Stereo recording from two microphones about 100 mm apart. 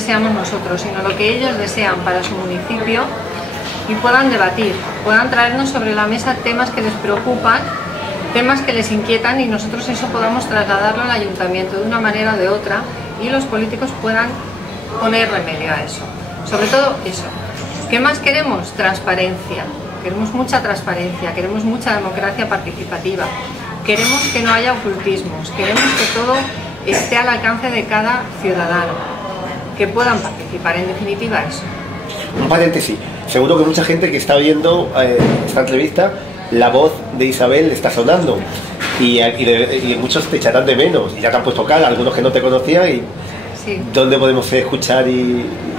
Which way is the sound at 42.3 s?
75° right (ahead or behind).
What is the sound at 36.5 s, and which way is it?
Speech, 70° right (ahead or behind).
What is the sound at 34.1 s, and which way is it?
Speech, 90° right.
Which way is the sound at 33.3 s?
70° right (ahead or behind).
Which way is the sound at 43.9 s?
90° right.